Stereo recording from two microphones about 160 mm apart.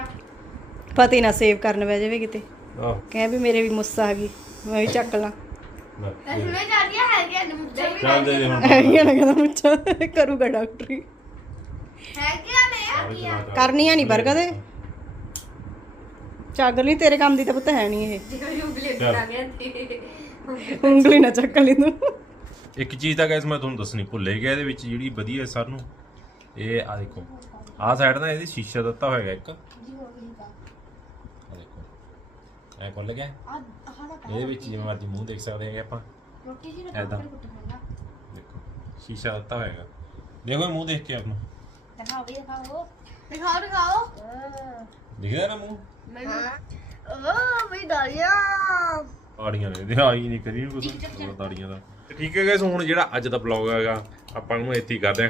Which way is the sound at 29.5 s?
35° right (ahead or behind).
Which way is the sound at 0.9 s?
Centre (ahead or behind).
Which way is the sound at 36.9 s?
15° right (ahead or behind).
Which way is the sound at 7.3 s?
35° left (ahead or behind).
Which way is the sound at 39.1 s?
20° right (ahead or behind).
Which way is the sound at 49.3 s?
10° right (ahead or behind).